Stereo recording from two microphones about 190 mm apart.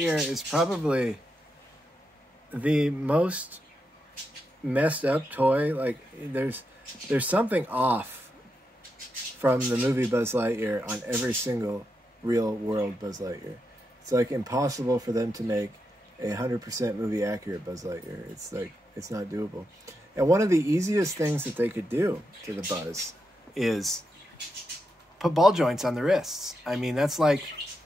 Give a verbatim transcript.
Here is probably the most messed up toy. Like there's there's something off from the movie Buzz Lightyear on every single real world Buzz Lightyear. It's like impossible for them to make a one hundred percent movie accurate Buzz Lightyear. It's like it's not doable. And one of the easiest things that they could do to the Buzz is put ball joints on the wrists. I mean, that's like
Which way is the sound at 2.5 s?
5° right (ahead or behind).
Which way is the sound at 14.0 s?
15° right (ahead or behind).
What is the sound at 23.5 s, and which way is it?
Speech, centre (ahead or behind).